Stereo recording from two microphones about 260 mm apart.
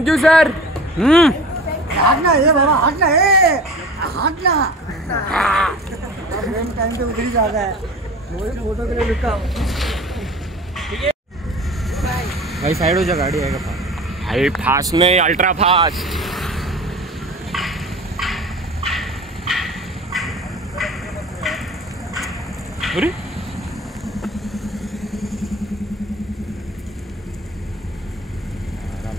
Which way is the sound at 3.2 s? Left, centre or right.
Right.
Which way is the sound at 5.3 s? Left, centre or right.
Centre.